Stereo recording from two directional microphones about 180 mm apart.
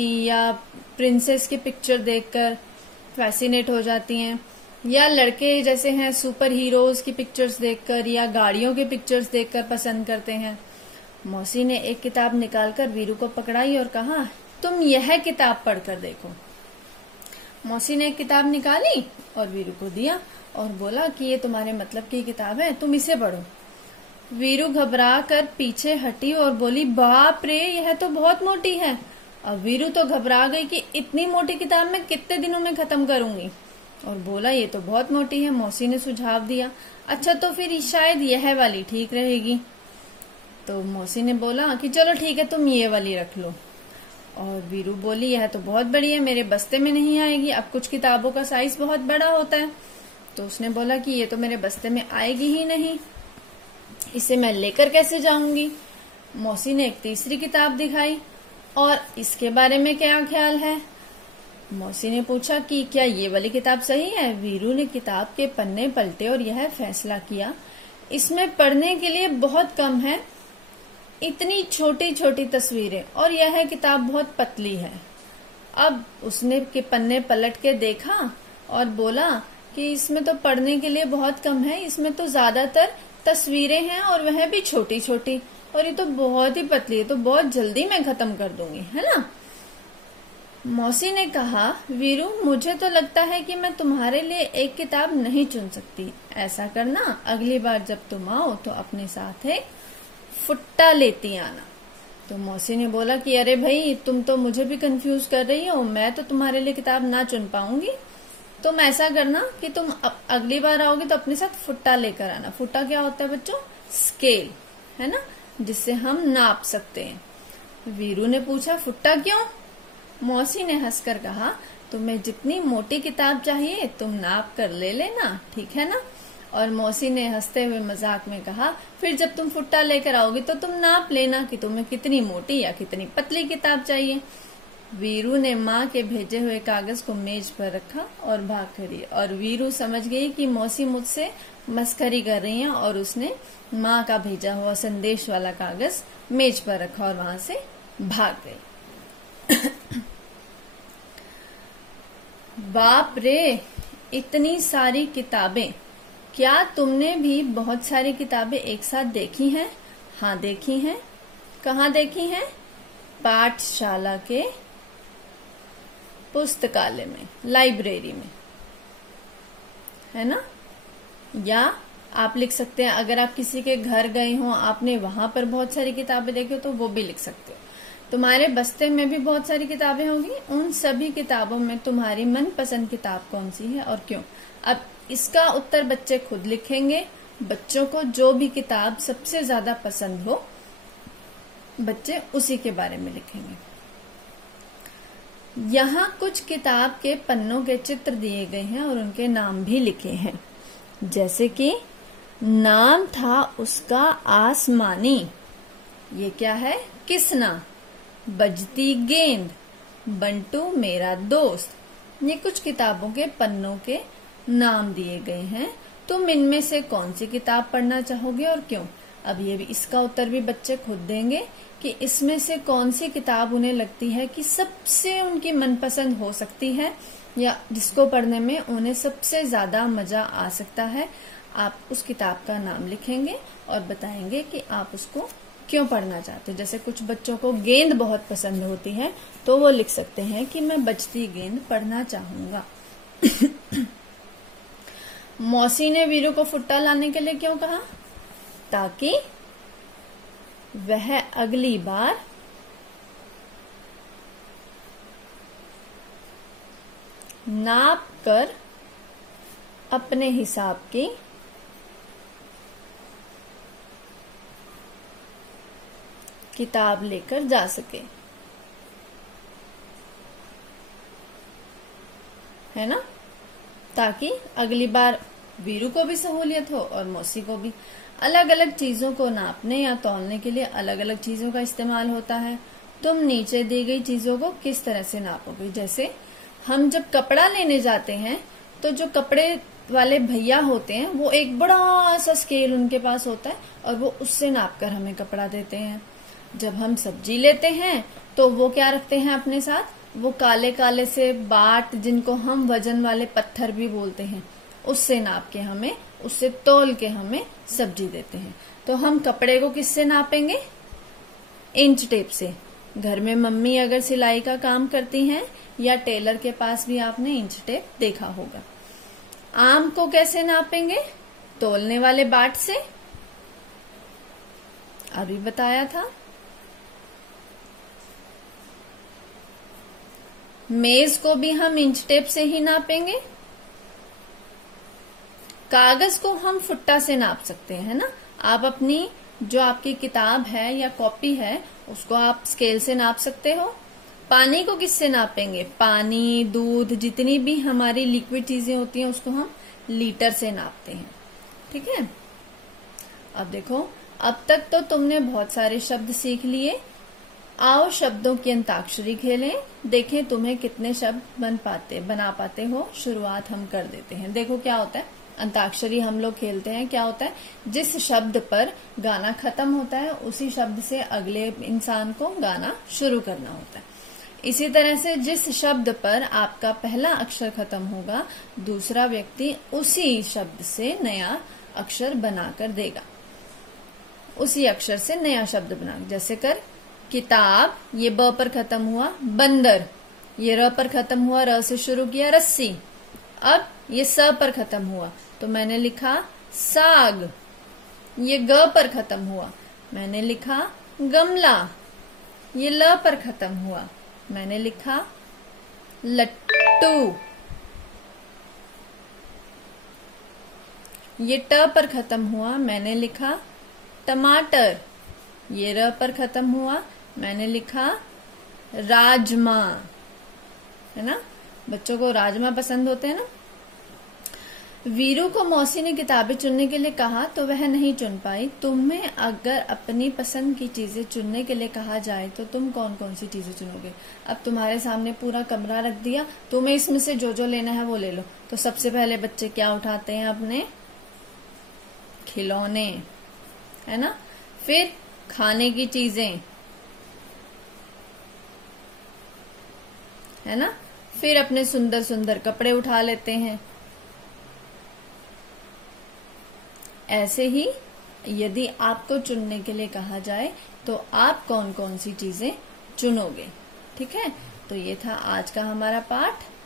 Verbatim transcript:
या प्रिंसेस की पिक्चर देखकर फैसिनेट हो जाती हैं, या लड़के जैसे हैं सुपर हीरोज की पिक्चर्स देखकर या गाड़ियों की पिक्चर्स देखकर पसंद करते हैं। मौसी ने एक किताब निकालकर वीरू को पकड़ाई और कहा, तुम यह किताब पढ़कर देखो। मौसी ने एक किताब निकाली और वीरू को दिया और बोला कि ये तुम्हारे मतलब की किताब है, तुम इसे पढ़ो। वीरू घबरा कर पीछे हटी और बोली, बाप रे, यह तो बहुत मोटी है। अब वीरू तो घबरा गई कि इतनी मोटी किताब मैं कितने दिनों में खत्म करूंगी, और बोला ये तो बहुत मोटी है। मौसी ने सुझाव दिया, अच्छा तो फिर शायद यह वाली ठीक रहेगी। तो मौसी ने बोला कि चलो ठीक है, तुम ये वाली रख लो। और वीरू बोली, यह तो बहुत बड़ी है, मेरे बस्ते में नहीं आएगी। अब कुछ किताबों का साइज बहुत बड़ा होता है, तो उसने बोला कि ये तो मेरे बस्ते में आएगी ही नहीं, इसे मैं लेकर कैसे जाऊंगी। मौसी ने एक तीसरी किताब दिखाई, और इसके बारे में क्या ख्याल है। मौसी ने पूछा कि क्या ये वाली किताब सही है। वीरू ने किताब के पन्ने पलटे और यह फैसला किया, इसमें पढ़ने के लिए बहुत कम है, इतनी छोटी छोटी तस्वीरें, और यह किताब बहुत पतली है। अब उसने के पन्ने पलट के देखा और बोला कि इसमें तो पढ़ने के लिए बहुत कम है, इसमें तो ज्यादातर तस्वीरें हैं और वह भी छोटी छोटी, और ये तो बहुत ही पतली है, तो बहुत जल्दी मैं खत्म कर दूंगी, है ना। मौसी ने कहा, वीरू मुझे तो लगता है कि मैं तुम्हारे लिए एक किताब नहीं चुन सकती। ऐसा करना, अगली बार जब तुम आओ तो अपने साथ एक फुट्टा लेती आना। तो मौसी ने बोला कि अरे भाई, तुम तो मुझे भी कंफ्यूज कर रही हो, मैं तो तुम्हारे लिए किताब ना चुन पाऊंगी। तुम ऐसा करना कि तुम अगली बार आओगी तो अपने साथ फुट्टा लेकर आना। फुट्टा क्या होता है बच्चों? स्केल, है ना, जिससे हम नाप सकते हैं। वीरू ने पूछा, फुट्टा क्यों? मौसी ने हंसकर कहा, तुम्हें जितनी मोटी किताब चाहिए तुम नाप कर ले लेना, ठीक है ना। और मौसी ने हंसते हुए मजाक में कहा, फिर जब तुम फुट्टा लेकर आओगी तो तुम नाप लेना कि तुम्हें कितनी मोटी या कितनी पतली किताब चाहिए। वीरू ने माँ के भेजे हुए कागज को मेज पर रखा और भाग खड़ी, और वीरू समझ गई कि मौसी मुझसे मस्करी कर रही हैं, और उसने माँ का भेजा हुआ संदेश वाला कागज मेज पर रखा और वहां से भाग गई। बाप रे, इतनी सारी किताबें! क्या तुमने भी बहुत सारी किताबें एक साथ देखी हैं? हाँ देखी हैं। कहाँ देखी हैं? पाठशाला के पुस्तकालय में, लाइब्रेरी में, है ना। या आप लिख सकते हैं, अगर आप किसी के घर गए हो, आपने वहां पर बहुत सारी किताबें देखी हो तो वो भी लिख सकते हो। तुम्हारे बस्ते में भी बहुत सारी किताबें होगी, उन सभी किताबों में तुम्हारी मनपसंद किताब कौन सी है और क्यों। अब इसका उत्तर बच्चे खुद लिखेंगे। बच्चों को जो भी किताब सबसे ज्यादा पसंद हो, बच्चे उसी के बारे में लिखेंगे। यहाँ कुछ किताब के पन्नों के चित्र दिए गए हैं और उनके नाम भी लिखे हैं, जैसे कि नाम था उसका आसमानी, ये क्या है? किसना। बजती गेंद, बंटू मेरा दोस्त। ये कुछ किताबों के पन्नों के नाम दिए गए हैं। तुम इनमें से कौन सी किताब पढ़ना चाहोगे और क्यों? अब ये भी, इसका उत्तर भी बच्चे खुद देंगे कि इसमें से कौन सी किताब उन्हें लगती है कि सबसे उनकी मनपसंद हो सकती है, या जिसको पढ़ने में उन्हें सबसे ज्यादा मजा आ सकता है। आप उस किताब का नाम लिखेंगे और बताएंगे कि आप उसको क्यों पढ़ना चाहते हैं। जैसे कुछ बच्चों को गेंद बहुत पसंद होती है तो वो लिख सकते हैं कि मैं बजती गेंद पढ़ना चाहूंगा। मौसी ने वीरू को फुट्टा लाने के लिए क्यों कहा? ताकि वह अगली बार नाप कर अपने हिसाब की किताब लेकर जा सके, है ना, ताकि अगली बार वीरू को भी सहूलियत हो और मौसी को भी। अलग अलग चीजों को नापने या तौलने के लिए अलग अलग चीजों का इस्तेमाल होता है। तुम नीचे दी गई चीजों को किस तरह से नापोगे? जैसे हम जब कपड़ा लेने जाते हैं तो जो कपड़े वाले भैया होते हैं वो एक बड़ा सा स्केल उनके पास होता है और वो उससे नापकर हमें कपड़ा देते हैं। जब हम सब्जी लेते हैं तो वो क्या रखते हैं अपने साथ? वो काले काले से बाट, जिनको हम वजन वाले पत्थर भी बोलते हैं, उससे नाप के हमें, उससे तौल के हमें सब्जी देते हैं। तो हम कपड़े को किससे नापेंगे? इंच टेप से। घर में मम्मी अगर सिलाई का काम करती हैं या टेलर के पास भी आपने इंच टेप देखा होगा। आम को कैसे नापेंगे? तौलने वाले बाट से, अभी बताया था। मेज को भी हम इंच टेप से ही नापेंगे। कागज को हम फुट्टा से नाप सकते हैं, है ना। आप अपनी जो आपकी किताब है या कॉपी है उसको आप स्केल से नाप सकते हो। पानी को किससे नापेंगे? पानी, दूध, जितनी भी हमारी लिक्विड चीजें होती हैं उसको हम लीटर से नापते हैं, ठीक है। अब देखो, अब तक तो तुमने बहुत सारे शब्द सीख लिए। आओ शब्दों की अंताक्षरी खेलें, देखें तुम्हें कितने शब्द बन पाते बना पाते हो। शुरुआत हम कर देते हैं। देखो क्या होता है, अंताक्षरी हम लोग खेलते हैं। क्या होता है, जिस शब्द पर गाना खत्म होता है उसी शब्द से अगले इंसान को गाना शुरू करना होता है। इसी तरह से जिस शब्द पर आपका पहला अक्षर खत्म होगा दूसरा व्यक्ति उसी शब्द से नया अक्षर बनाकर देगा, उसी अक्षर से नया शब्द बना। जैसे कर किताब, ये ब पर खत्म हुआ। बंदर, ये र पर खत्म हुआ, र से शुरू किया। रस्सी, अब ये स पर खत्म हुआ तो मैंने लिखा साग। ये ग पर खत्म हुआ, मैंने लिखा गमला। ये ल पर खत्म हुआ, मैंने लिखा लट्टू। ये ट पर खत्म हुआ, मैंने लिखा टमाटर। ये र पर खत्म हुआ, मैंने लिखा राजमा, है ना। बच्चों को राजमा पसंद होते हैं ना। वीरू को मौसी ने किताबें चुनने के लिए कहा तो वह नहीं चुन पाई। तुम्हें अगर अपनी पसंद की चीजें चुनने के लिए कहा जाए तो तुम कौन कौन सी चीजें चुनोगे? अब तुम्हारे सामने पूरा कमरा रख दिया, तुम्हें इसमें से जो जो लेना है वो ले लो। तो सबसे पहले बच्चे क्या उठाते हैं? अपने खिलौने, है ना। फिर खाने की चीजें, है ना। फिर अपने सुंदर सुंदर कपड़े उठा लेते हैं। ऐसे ही यदि आपको चुनने के लिए कहा जाए तो आप कौन कौन सी चीजें चुनोगे? ठीक है, तो ये था आज का हमारा पाठ।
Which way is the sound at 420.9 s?
45° left (ahead or behind).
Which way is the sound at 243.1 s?
45° left (ahead or behind).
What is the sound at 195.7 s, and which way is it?
A woman's voice, 50° left (ahead or behind).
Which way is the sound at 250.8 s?
40° left (ahead or behind).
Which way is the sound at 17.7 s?
50° left (ahead or behind).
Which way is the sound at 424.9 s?
50° left (ahead or behind).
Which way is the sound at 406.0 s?
50° left (ahead or behind).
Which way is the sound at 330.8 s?
50° left (ahead or behind).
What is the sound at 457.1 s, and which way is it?
Speech, 50° left (ahead or behind).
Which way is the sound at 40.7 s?
50° left (ahead or behind).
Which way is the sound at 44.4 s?
50° left (ahead or behind).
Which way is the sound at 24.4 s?
50° left (ahead or behind).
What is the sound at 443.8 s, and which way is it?
Speech, 45° left (ahead or behind).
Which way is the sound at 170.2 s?
45° left (ahead or behind).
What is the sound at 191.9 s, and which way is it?
A woman's voice, 50° left (ahead or behind).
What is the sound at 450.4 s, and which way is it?
Speech, 50° left (ahead or behind).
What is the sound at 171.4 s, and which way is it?
A woman's voice, 45° left (ahead or behind).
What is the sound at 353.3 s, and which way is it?
A woman's voice, 45° left (ahead or behind).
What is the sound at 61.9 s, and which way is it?
A woman's voice, 45° left (ahead or behind).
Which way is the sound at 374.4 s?
50° left (ahead or behind).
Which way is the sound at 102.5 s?
45° left (ahead or behind).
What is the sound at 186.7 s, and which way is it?
A woman's voice, 50° left (ahead or behind).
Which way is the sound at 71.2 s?
45° left (ahead or behind).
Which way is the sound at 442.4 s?
50° left (ahead or behind).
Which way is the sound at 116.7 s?
45° left (ahead or behind).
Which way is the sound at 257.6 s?
40° left (ahead or behind).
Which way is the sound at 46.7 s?
50° left (ahead or behind).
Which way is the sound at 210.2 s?
50° left (ahead or behind).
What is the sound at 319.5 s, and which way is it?
A woman's voice, 50° left (ahead or behind).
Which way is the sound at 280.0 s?
45° left (ahead or behind).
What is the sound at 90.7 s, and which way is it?
A woman's voice, 45° left (ahead or behind).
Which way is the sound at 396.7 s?
50° left (ahead or behind).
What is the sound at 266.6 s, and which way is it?
A woman's voice, 40° left (ahead or behind).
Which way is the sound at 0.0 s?
45° left (ahead or behind).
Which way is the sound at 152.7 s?
50° left (ahead or behind).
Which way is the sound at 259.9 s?
40° left (ahead or behind).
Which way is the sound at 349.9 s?
50° left (ahead or behind).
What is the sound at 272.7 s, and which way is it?
A woman's voice, 40° left (ahead or behind).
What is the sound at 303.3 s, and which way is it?
A woman's voice, 45° left (ahead or behind).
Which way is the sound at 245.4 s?
40° left (ahead or behind).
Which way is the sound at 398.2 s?
50° left (ahead or behind).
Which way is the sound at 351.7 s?
50° left (ahead or behind).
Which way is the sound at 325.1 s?
50° left (ahead or behind).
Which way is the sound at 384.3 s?
45° left (ahead or behind).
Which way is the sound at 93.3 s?
45° left (ahead or behind).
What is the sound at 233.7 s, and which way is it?
A woman's voice, 40° left (ahead or behind).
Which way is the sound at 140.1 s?
50° left (ahead or behind).